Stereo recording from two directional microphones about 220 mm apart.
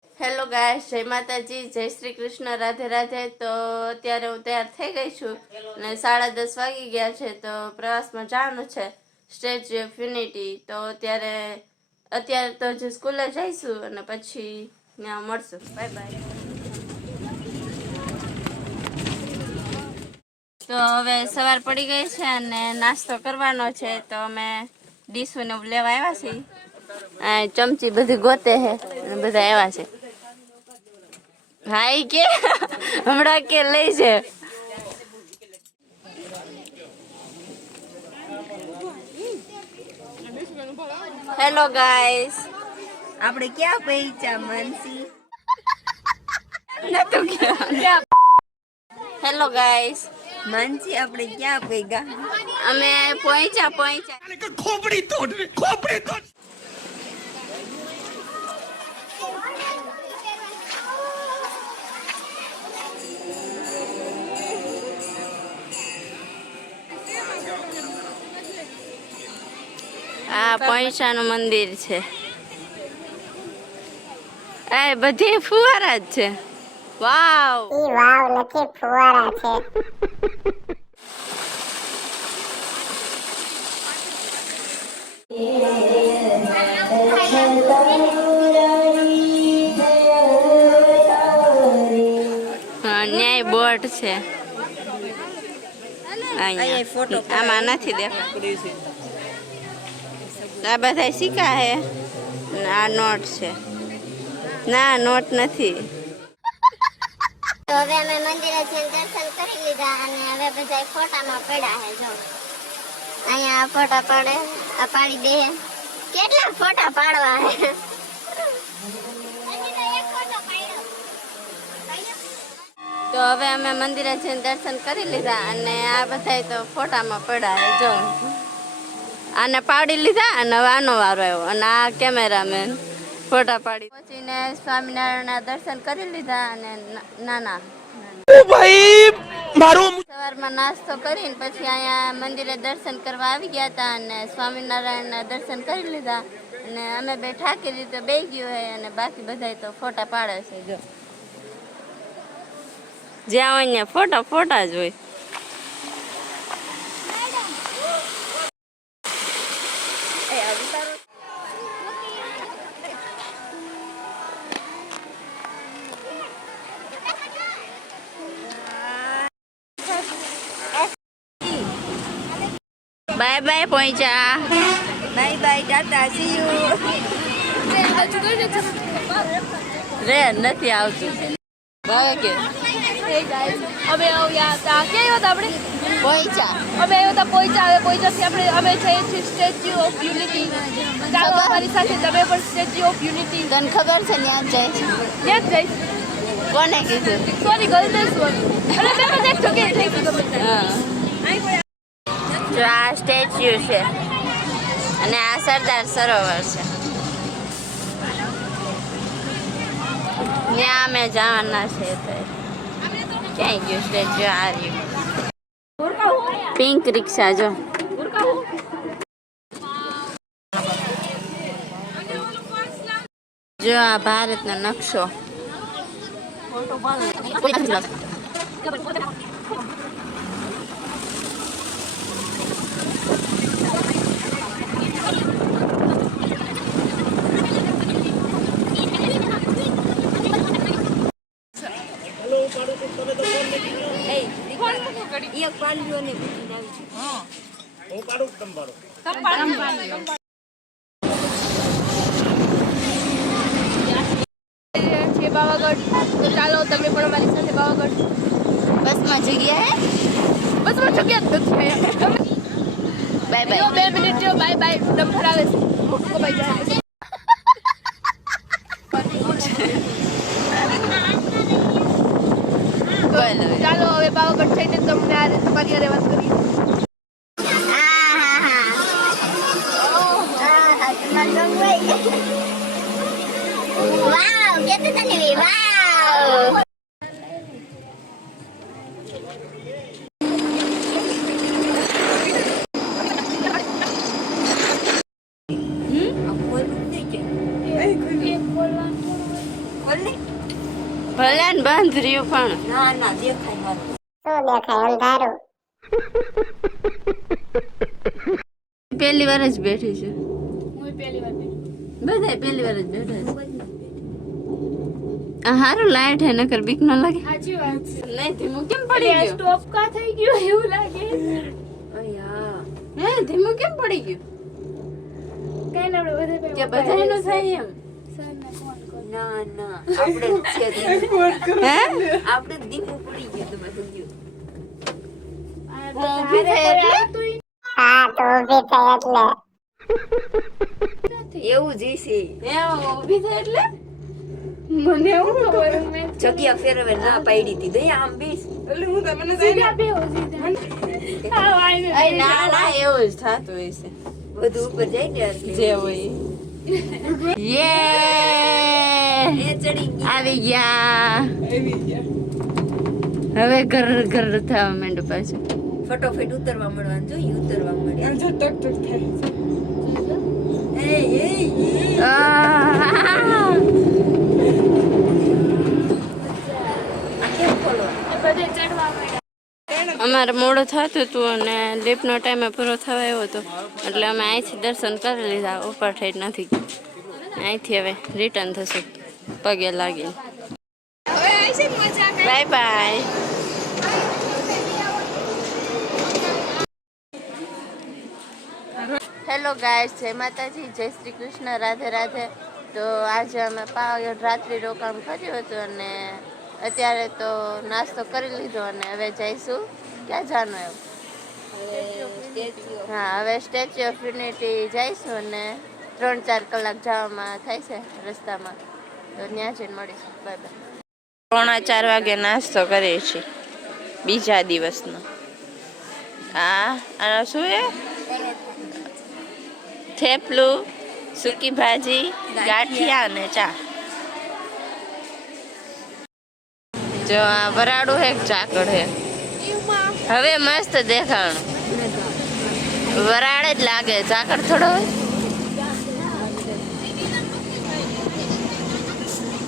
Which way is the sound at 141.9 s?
5° left (ahead or behind).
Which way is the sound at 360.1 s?
10° right (ahead or behind).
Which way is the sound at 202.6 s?
5° right (ahead or behind).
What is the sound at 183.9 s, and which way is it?
Speech, 10° right (ahead or behind).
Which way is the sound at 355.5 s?
25° right (ahead or behind).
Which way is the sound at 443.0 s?
Centre (ahead or behind).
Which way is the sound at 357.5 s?
10° right (ahead or behind).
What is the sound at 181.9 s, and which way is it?
Speech, 15° left (ahead or behind).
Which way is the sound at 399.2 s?
Centre (ahead or behind).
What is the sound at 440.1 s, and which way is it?
Speech, centre (ahead or behind).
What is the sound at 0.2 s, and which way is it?
A woman's voice, 5° left (ahead or behind).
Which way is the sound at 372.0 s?
10° right (ahead or behind).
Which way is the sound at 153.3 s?
5° right (ahead or behind).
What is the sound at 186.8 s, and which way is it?
Speech, 10° right (ahead or behind).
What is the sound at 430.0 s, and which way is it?
Speech, centre (ahead or behind).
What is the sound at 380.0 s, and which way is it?
A woman's voice, centre (ahead or behind).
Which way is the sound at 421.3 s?
Centre (ahead or behind).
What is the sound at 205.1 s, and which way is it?
Speech, 5° right (ahead or behind).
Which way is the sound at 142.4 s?
5° left (ahead or behind).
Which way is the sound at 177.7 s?
35° left (ahead or behind).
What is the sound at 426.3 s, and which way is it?
Speech, centre (ahead or behind).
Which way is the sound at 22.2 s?
Centre (ahead or behind).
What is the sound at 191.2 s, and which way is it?
Speech, 15° left (ahead or behind).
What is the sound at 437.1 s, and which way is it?
Speech, 5° left (ahead or behind).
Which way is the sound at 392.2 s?
5° left (ahead or behind).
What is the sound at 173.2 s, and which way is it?
A woman's voice, 5° right (ahead or behind).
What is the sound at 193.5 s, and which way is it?
Speech, 10° left (ahead or behind).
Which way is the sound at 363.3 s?
10° right (ahead or behind).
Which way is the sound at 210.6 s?
5° right (ahead or behind).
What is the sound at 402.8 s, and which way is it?
Speech, 5° left (ahead or behind).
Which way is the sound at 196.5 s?
5° left (ahead or behind).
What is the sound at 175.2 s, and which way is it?
Speech, 25° right (ahead or behind).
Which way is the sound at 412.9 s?
5° left (ahead or behind).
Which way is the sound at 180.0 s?
Centre (ahead or behind).